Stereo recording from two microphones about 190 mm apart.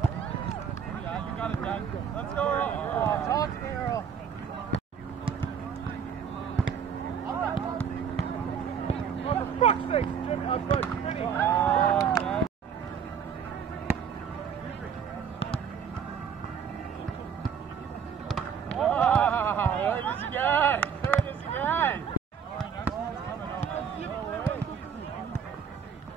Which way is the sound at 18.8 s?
5° left (ahead or behind).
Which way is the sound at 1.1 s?
5° left (ahead or behind).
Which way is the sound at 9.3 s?
30° left (ahead or behind).